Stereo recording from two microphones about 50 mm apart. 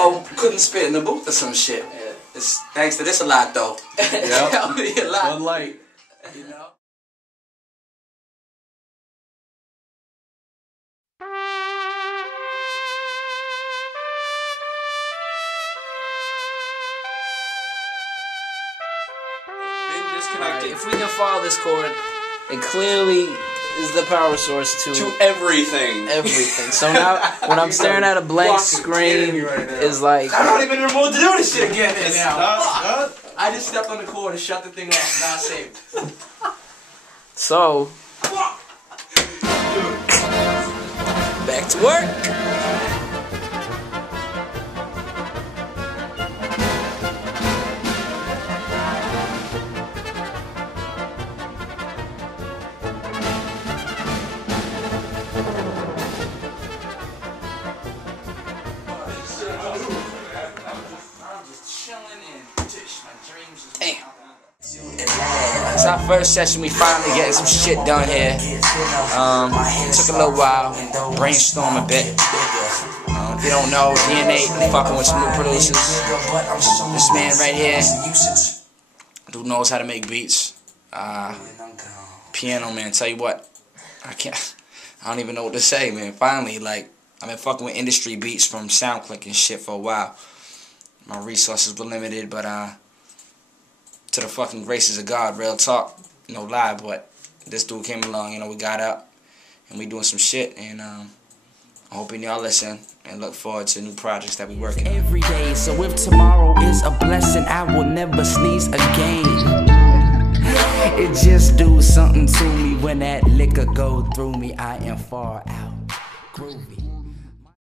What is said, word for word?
Oh, couldn't spit in the booth or some shit. Yeah. It's thanks to this a lot though. Yeah, a lot. One light. You know. Right. If we can follow this chord, it clearly is the power source to to everything. Everything. So now, when I'm staring at a blank screen, right is like I don't even know what to do this shit again now. Uh, uh, I just stepped on the cord and shut the thing off. Not safe. So back to work. It's our first session. We finally getting some shit done here. Um, took a little while, brainstorm a bit. Um, if you don't know, D N eight, fucking with some new producers. This man right here, dude knows how to make beats. Uh, piano man, tell you what, I can't. I don't even know what to say, man. Finally, like I've been fucking with industry beats from SoundClick and shit for a while. My resources were limited, but uh. to the fucking graces of God, real talk, no lie, but this dude came along, you know, we got up, and we doing some shit, and um, I'm hoping y'all listen, and look forward to new projects that we working on. Every day, so if tomorrow is a blessing, I will never sneeze again. It just do something to me when that liquor go through me, I am far out groovy.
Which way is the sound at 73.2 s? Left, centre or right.
Centre.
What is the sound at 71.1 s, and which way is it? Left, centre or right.
Speech, centre.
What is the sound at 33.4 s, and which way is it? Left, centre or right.
Speech, centre.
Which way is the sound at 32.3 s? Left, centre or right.
Left.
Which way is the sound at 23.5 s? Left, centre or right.
Centre.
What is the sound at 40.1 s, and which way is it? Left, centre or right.
Music, left.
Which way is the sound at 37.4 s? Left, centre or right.
Left.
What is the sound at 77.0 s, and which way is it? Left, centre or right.
Speech, centre.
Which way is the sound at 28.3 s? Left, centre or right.
Right.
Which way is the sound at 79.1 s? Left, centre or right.
Centre.